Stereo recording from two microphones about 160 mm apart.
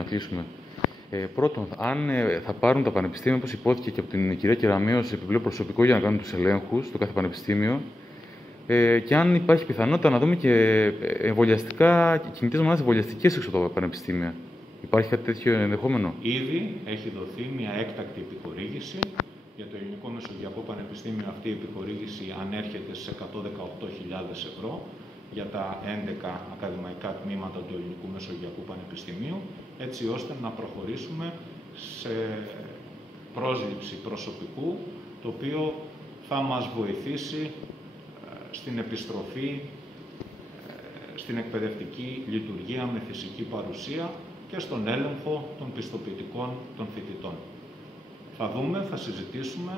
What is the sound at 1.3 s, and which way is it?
Speech, 10° left (ahead or behind).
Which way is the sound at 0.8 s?
Centre (ahead or behind).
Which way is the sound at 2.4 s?
5° left (ahead or behind).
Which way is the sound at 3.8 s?
20° left (ahead or behind).